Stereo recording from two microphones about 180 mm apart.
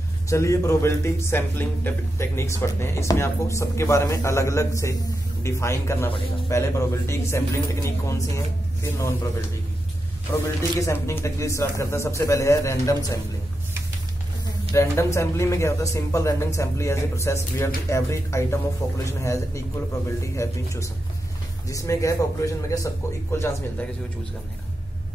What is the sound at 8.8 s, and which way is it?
A man's voice, 15° left (ahead or behind).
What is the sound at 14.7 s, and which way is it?
Speech, 15° left (ahead or behind).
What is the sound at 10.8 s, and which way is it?
A man's voice, 15° left (ahead or behind).